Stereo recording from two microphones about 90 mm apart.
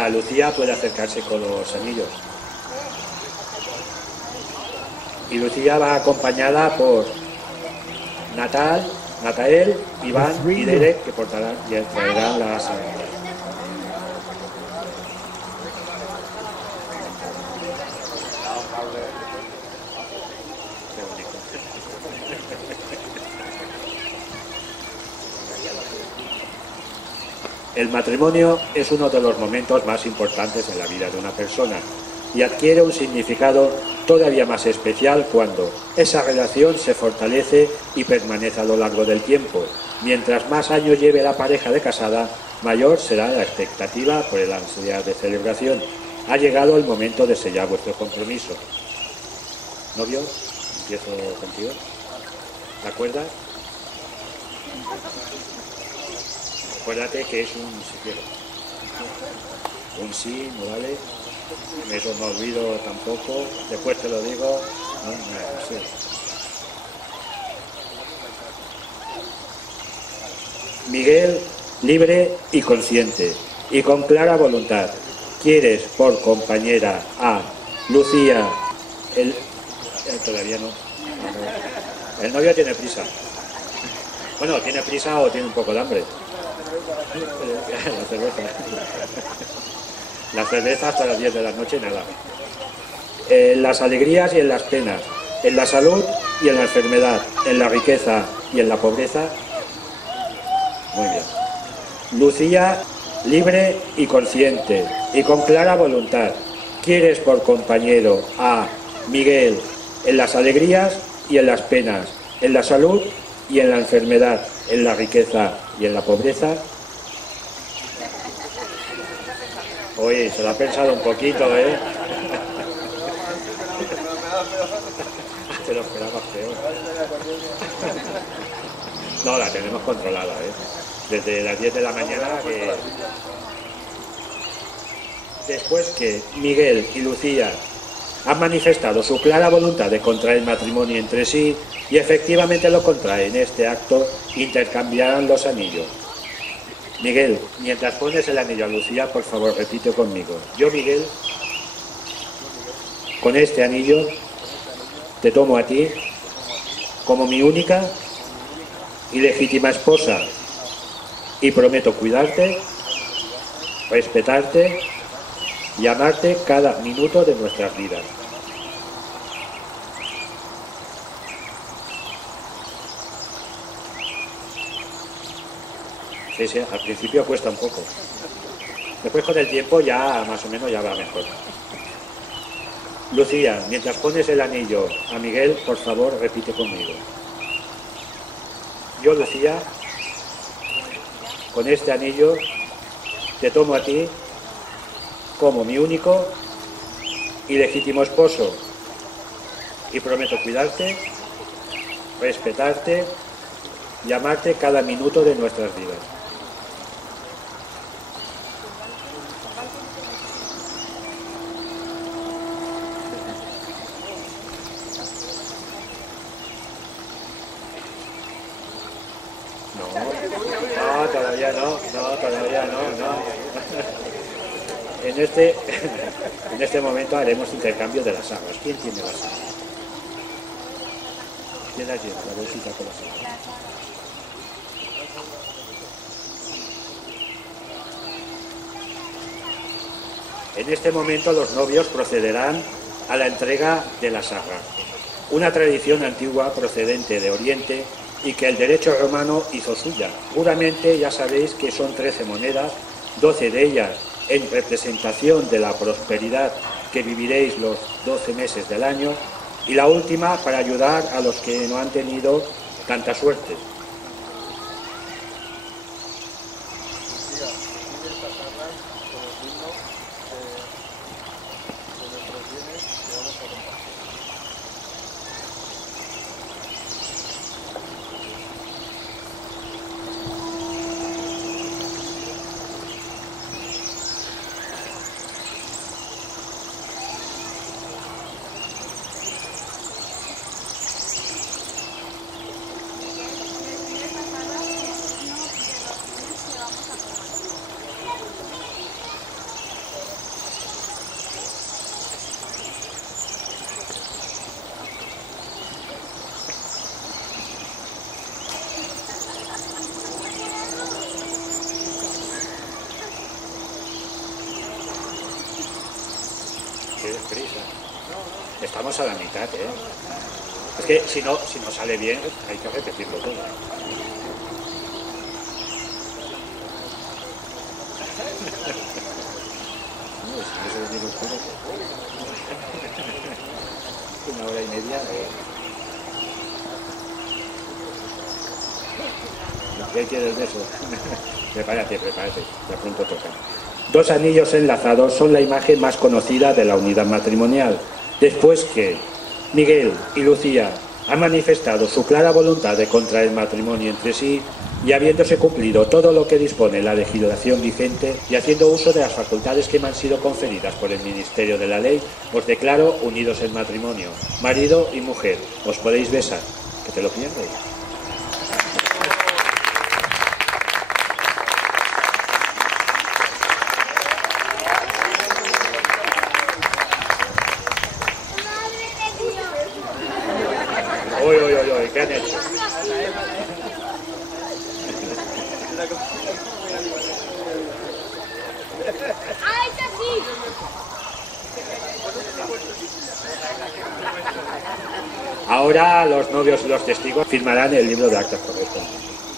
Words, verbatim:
Lucía puede acercarse con los anillos. Y Lucía va acompañada por Natal, Natael, Iván y Derek, que portarán y traerán las anillas. El matrimonio es uno de los momentos más importantes en la vida de una persona y adquiere un significado todavía más especial cuando esa relación se fortalece y permanece a lo largo del tiempo. Mientras más años lleve la pareja de casada, mayor será la expectativa por el ansia de celebración. Ha llegado el momento de sellar vuestro compromiso. ¿Novio? Empiezo contigo. ¿De acuerdo? Acuérdate que es un si quiero. Un sí, ¿no vale? Eso no olvido tampoco. Después te lo digo. No, no sé. Miguel, libre y consciente, y con clara voluntad, quieres por compañera a Lucía, el, el todavía no. El novio tiene prisa. Bueno, tiene prisa o tiene un poco de hambre. La cerveza. La cerveza hasta las diez de la noche, nada. En las alegrías y en las penas, en la salud y en la enfermedad, en la riqueza y en la pobreza. Muy bien. Lucía, libre y consciente, y con clara voluntad, quieres por compañero a Miguel en las alegrías y en las penas, en la salud y en la enfermedad, en la riqueza y en la pobreza. Oye, se lo ha pensado un poquito, ¿eh? Te lo esperabas peor. No, la tenemos controlada, ¿eh? Desde las diez de la mañana que... Después que Miguel y Lucía han manifestado su clara voluntad de contraer matrimonio entre sí y efectivamente lo contraen en este acto, intercambiarán los anillos. Miguel, mientras pones el anillo a Lucía, por favor, repite conmigo. Yo, Miguel, con este anillo, te tomo a ti como mi única y legítima esposa y prometo cuidarte, respetarte y amarte cada minuto de nuestras vidas. Sí, sí, al principio cuesta un poco. Después con el tiempo ya más o menos ya va mejor. Lucía, mientras pones el anillo a Miguel, por favor, repite conmigo. Yo, Lucía, con este anillo te tomo a ti como mi único y legítimo esposo y prometo cuidarte, respetarte y amarte cada minuto de nuestras vidas. No, no, todavía no, no, todavía no, no. En este, en este momento haremos intercambio de las aguas. ¿Quién tiene las aguas? ¿Quién las lleva? La bolsita con las aguas. En este momento los novios procederán a la entrega de la sagra, una tradición antigua procedente de Oriente y que el derecho romano hizo suya. Puramente ya sabéis que son trece monedas, doce de ellas en representación de la prosperidad que viviréis los doce meses del año, y la última para ayudar a los que no han tenido tanta suerte. Prisa. Estamos a la mitad, ¿eh? Es que si no, si no sale bien, hay que repetirlo todo. No, si eso es bien oscuro. Una hora y media. ¿Qué quieres de eso? Prepárate, prepárate, ya pronto toca. Dos anillos enlazados son la imagen más conocida de la unidad matrimonial. Después que Miguel y Lucía han manifestado su clara voluntad de contraer matrimonio entre sí y habiéndose cumplido todo lo que dispone la legislación vigente y haciendo uso de las facultades que me han sido conferidas por el Ministerio de la Ley, os declaro unidos en matrimonio, marido y mujer. Os podéis besar. ¿Que te lo pierdes? Oye, oye, oye, ¿qué han hecho? ¡Ah, es así! Ahora los novios y los testigos firmarán el libro de actas correspondientes.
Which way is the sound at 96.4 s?
Centre (ahead or behind).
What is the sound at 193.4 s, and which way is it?
Speech, 15° right (ahead or behind).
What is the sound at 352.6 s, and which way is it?
Speech, 10° right (ahead or behind).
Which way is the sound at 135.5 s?
10° right (ahead or behind).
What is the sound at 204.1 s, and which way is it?
Speech, 5° right (ahead or behind).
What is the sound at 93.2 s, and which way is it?
Speech, 10° right (ahead or behind).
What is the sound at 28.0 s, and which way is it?
A man's voice, 10° right (ahead or behind).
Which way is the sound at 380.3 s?
Centre (ahead or behind).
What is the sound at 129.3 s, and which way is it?
Speech, 15° right (ahead or behind).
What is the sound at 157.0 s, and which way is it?
A man's voice, 15° right (ahead or behind).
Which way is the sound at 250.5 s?
20° right (ahead or behind).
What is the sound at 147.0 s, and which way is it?
A man's voice, 5° right (ahead or behind).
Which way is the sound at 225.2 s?
10° right (ahead or behind).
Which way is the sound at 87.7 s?
10° right (ahead or behind).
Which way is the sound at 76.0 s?
20° right (ahead or behind).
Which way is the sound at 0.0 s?
10° right (ahead or behind).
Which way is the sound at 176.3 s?
5° right (ahead or behind).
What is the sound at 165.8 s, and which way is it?
Speech, 15° right (ahead or behind).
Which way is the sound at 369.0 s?
5° left (ahead or behind).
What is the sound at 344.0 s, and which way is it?
Speech, 5° right (ahead or behind).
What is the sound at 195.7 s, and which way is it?
Speech, 5° right (ahead or behind).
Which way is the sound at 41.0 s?
20° right (ahead or behind).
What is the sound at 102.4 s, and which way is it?
Speech, 5° right (ahead or behind).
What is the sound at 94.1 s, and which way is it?
Speech, 5° right (ahead or behind).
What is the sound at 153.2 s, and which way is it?
A man's voice, 5° right (ahead or behind).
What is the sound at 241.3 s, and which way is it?
Speech, 20° right (ahead or behind).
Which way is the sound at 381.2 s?
10° right (ahead or behind).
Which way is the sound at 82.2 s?
5° right (ahead or behind).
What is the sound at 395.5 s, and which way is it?
A man's voice, 10° right (ahead or behind).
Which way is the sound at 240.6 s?
10° right (ahead or behind).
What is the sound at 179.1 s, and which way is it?
Speech, 10° right (ahead or behind).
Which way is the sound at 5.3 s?
10° right (ahead or behind).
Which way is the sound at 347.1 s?
15° right (ahead or behind).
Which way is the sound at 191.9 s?
10° right (ahead or behind).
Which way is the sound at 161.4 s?
5° right (ahead or behind).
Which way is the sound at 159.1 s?
10° right (ahead or behind).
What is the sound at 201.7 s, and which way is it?
Bird, 5° right (ahead or behind).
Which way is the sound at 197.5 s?
5° right (ahead or behind).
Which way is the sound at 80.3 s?
15° right (ahead or behind).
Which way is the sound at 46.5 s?
20° right (ahead or behind).